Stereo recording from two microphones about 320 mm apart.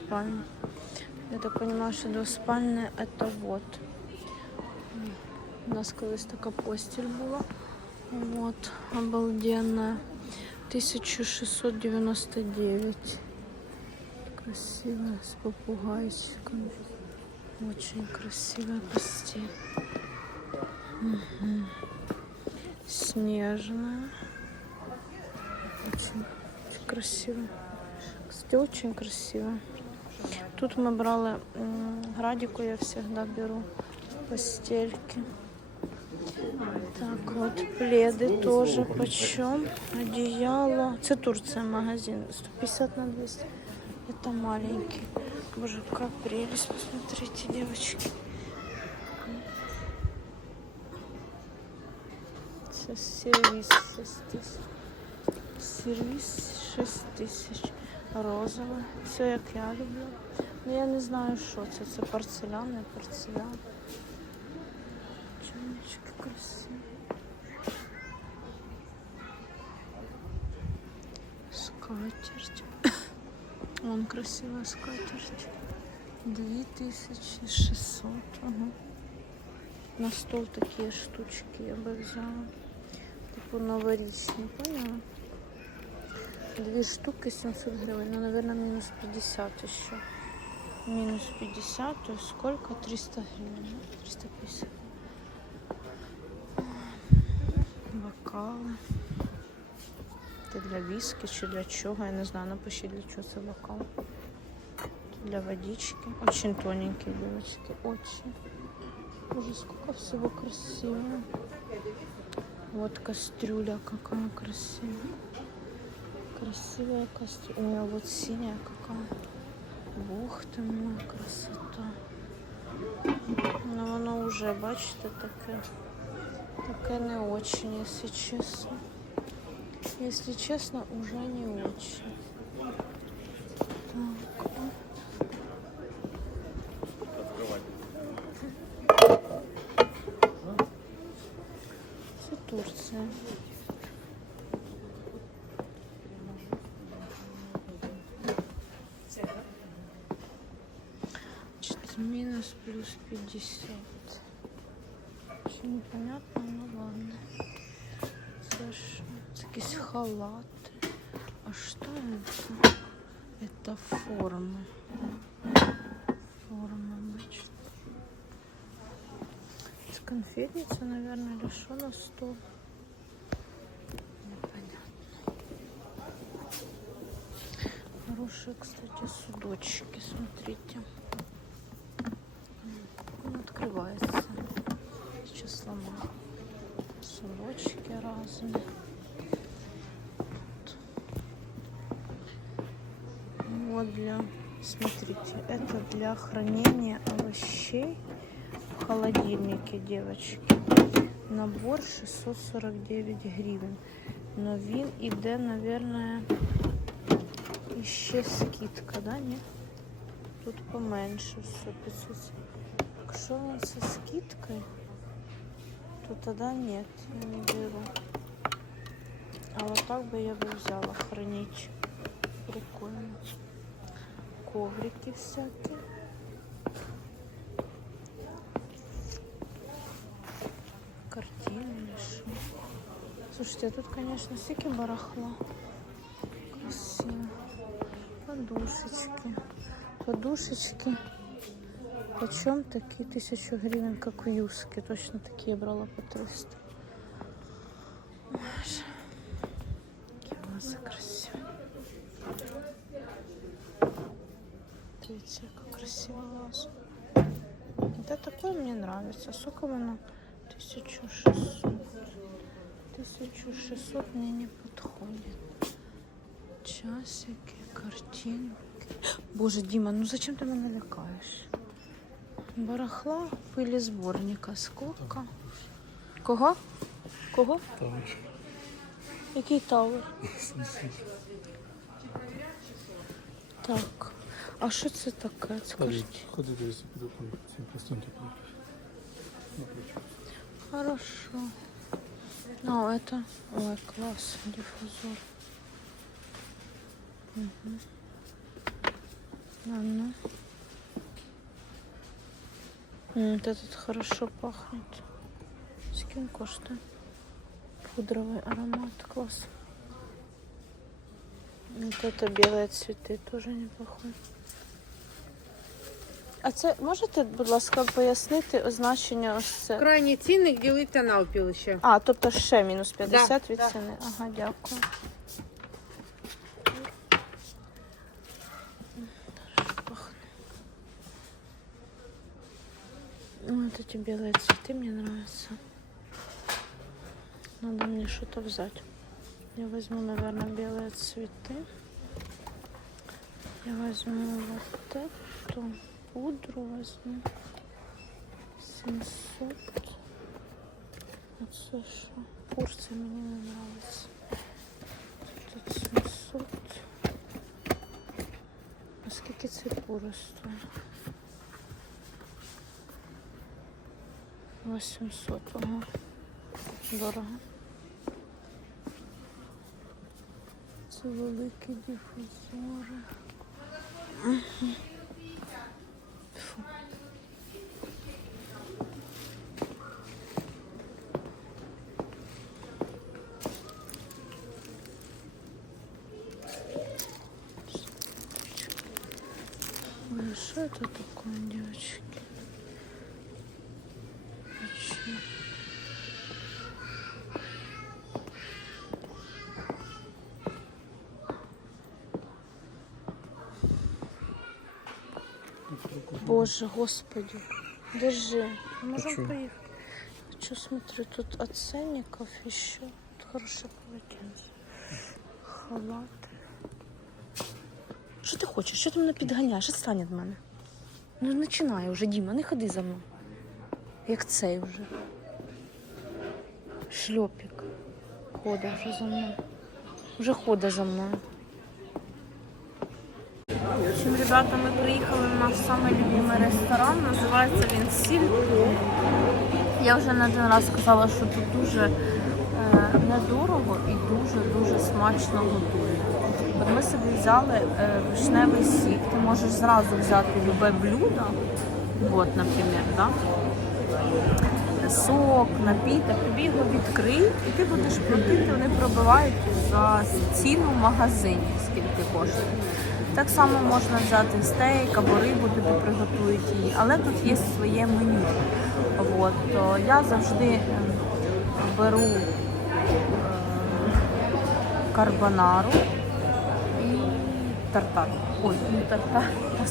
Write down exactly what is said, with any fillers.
спальня. Я так понимаю, що двоспальня это вот. У нас колись така постіль була. Вот, обалденная. тысяча шестьсот девяносто девять. Красивая, с попугайчиком. Очень красивая постель. Угу. Снежная. Очень, очень красиво. Кстати, очень красиво. Тут мы брали Градику, я всегда беру постельки. Так, вот пледы тоже почем. Одеяло. Это Турция, магазин. сто пятьдесят на двести. Это маленький. Боже, какая прелесть. Посмотрите, девочки. Это сервис шесть тысяч. Сервис шесть тысяч. Розовый. Все, як я люблю. Но я не знаю, що це. Це порцелян, не порцелян. Чайнички красиві. Скатерть. Вон красивая скатерть. две тысячи шестьсот. Ага. На стол такие штучки я бы взяла. Типа новорічні, поняла? Две штуки семьсот гривен. Ну, наверное, минус пятьдесят еще. Минус пятьдесят, то есть сколько? триста гривен. триста пятьдесят. Бокалы. Це для виски чи для чого, я не знаю, напишіть, для чого це бокал. Для водички. Очень тоненькие, девочки, очень. Боже, сколько всего красивого. Вот кастрюля какая красивая. Красивая кастрюля. Ой, а вот синяя какая. Бог ты мой, красота. Но воно уже, бачите, таке, таке не очень, если честно. Если честно, уже не очень. Это Турция. Минус плюс пятьдесят. Вообще непонятно, но ладно. Это какие-то халаты. А что это? Это форма. Форма, бачу. Это конфетница, наверное, или что на стол? Непонятно. Хорошие, кстати, судочки, смотрите. Он открывается. Сейчас сломаю. Судочки разные. Вот для, смотрите, это для хранения овощей в холодильнике, девочки. Набор шестьсот сорок девять гривен. Но він іде, наверное, еще скидка, да, нет? Тут поменьше все, пятьсот. Якщо він со скидкой, то тогда нет, я не беру. А вот так бы я бы взяла хранить. Прикольно. Коврики всякие. Картины или что. Слушайте, а тут, конечно, всякие барахла. Красиво. Подушечки. Подушечки. Почем такие? Тысячу гривен, как в Юске. Точно такие брала по триста. Боже. Какие у нас красивые. Дивіться, яка красива ваза. Вот такое мне нравится. Сколько оно? тысяча шестьсот. тысяча шестьсот мне не подходит. Часики, картинки. Боже, Дима, ну зачем ты меня лякаешь? Барахла, пили сборника. Сколько? Кого? Кого? Тавер. Який тавер? Так. А що це таке? Скажіть. Ходи, дивися, піду по цим пластинки. Хорошо. Ну, это... Ой, класс, диффузор. Угу. А ну. М, вот этот хорошо пахнет. Сколько коштует? Пудровый аромат, класс. Вот это белые цветы тоже неплохой. А це можете, будь ласка, пояснити означення ось це? Крайній цінник ділити навпіл ще. А, тобто ще мінус п'ятдесят да, від да. ціни. Ага, дякую. Вот эти белые цветы мне нравятся. Надо мне что-то взять. Я возьму, наверное, белые цветы. Я возьму вот эту пудру, возьму семьсот. Вот что? Порция мне не нравится. Тут семьсот. А сколько цепура стоит? восемьсот, ага. Дорого. Це великі дифузори. Фу. Ой, что это такое, девочки? Боже, Господи, держи. Можем поехать. Что смотрю, тут от ценников еще. Тут хорошее полотенце. Халаты. Что ты хочешь? Что ты меня подгоняешь? Отстань от меня. Ну начинай уже, Дима, не ходи за мною. Як цей вже. Шльопик. Ходить вже за мною. Вже ходить за мною. В общем, ребята, ми приїхали в наш самий любимий ресторан, називається він Сільпо. Я вже не один раз сказала, що тут дуже е, недорого і дуже-дуже смачно готують. От ми собі взяли е, вишневий сік, ти можеш зразу взяти любе блюдо, от, наприклад, да? Сок, напіток, тобі його відкриють і ти будеш платити, вони пробивають за ціну в магазині, скільки коштує. Так само можна взяти стейк або рибу, тобі приготують її, але тут є своє меню. От, то я завжди беру е, карбонару і тартар. Ой, не тартар.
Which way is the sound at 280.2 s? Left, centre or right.
Left.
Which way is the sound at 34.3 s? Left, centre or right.
Centre.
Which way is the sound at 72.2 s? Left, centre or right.
Centre.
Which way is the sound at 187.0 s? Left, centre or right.
Centre.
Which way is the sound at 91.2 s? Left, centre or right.
Centre.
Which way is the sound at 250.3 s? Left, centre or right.
Centre.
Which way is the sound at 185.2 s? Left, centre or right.
Centre.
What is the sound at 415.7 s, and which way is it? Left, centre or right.
A woman's voice, centre.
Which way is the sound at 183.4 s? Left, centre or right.
Centre.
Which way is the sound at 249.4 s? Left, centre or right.
Centre.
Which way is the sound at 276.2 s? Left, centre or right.
Centre.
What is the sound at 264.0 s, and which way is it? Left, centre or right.
A woman's voice, centre.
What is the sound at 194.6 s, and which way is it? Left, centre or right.
Speech, centre.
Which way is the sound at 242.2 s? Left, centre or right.
Centre.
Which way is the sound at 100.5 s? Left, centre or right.
Centre.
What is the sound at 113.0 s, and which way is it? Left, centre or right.
Speech, centre.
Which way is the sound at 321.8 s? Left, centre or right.
Centre.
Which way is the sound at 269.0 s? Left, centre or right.
Centre.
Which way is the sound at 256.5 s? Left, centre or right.
Centre.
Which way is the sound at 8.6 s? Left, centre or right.
Centre.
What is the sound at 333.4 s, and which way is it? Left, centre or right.
Speech, centre.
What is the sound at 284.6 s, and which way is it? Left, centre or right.
A woman's voice, centre.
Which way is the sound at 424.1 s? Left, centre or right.
Centre.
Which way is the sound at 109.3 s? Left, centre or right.
Centre.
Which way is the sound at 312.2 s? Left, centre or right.
Centre.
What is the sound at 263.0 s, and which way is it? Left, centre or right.
Speech, centre.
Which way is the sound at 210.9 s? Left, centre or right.
Centre.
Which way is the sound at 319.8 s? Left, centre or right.
Left.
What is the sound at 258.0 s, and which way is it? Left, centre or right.
A woman's voice, centre.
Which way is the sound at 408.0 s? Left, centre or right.
Centre.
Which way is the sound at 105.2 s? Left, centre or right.
Centre.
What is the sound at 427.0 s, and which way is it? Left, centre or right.
A woman's voice, centre.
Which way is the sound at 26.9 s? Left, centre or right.
Centre.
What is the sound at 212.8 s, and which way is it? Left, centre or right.
Speech, centre.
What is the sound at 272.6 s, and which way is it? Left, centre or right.
A woman's voice, centre.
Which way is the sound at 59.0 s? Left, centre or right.
Centre.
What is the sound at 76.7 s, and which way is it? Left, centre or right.
Speech, centre.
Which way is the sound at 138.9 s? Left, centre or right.
Centre.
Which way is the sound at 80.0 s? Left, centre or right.
Centre.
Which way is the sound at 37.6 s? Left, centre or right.
Centre.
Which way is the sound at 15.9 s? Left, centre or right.
Centre.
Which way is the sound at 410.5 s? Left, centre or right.
Centre.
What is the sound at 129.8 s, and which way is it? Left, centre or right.
Speech, centre.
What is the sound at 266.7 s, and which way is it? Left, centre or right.
A woman's voice, centre.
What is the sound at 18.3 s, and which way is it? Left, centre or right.
Speech, centre.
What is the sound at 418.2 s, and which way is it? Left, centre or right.
Speech, centre.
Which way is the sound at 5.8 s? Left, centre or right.
Centre.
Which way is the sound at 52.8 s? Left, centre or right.
Centre.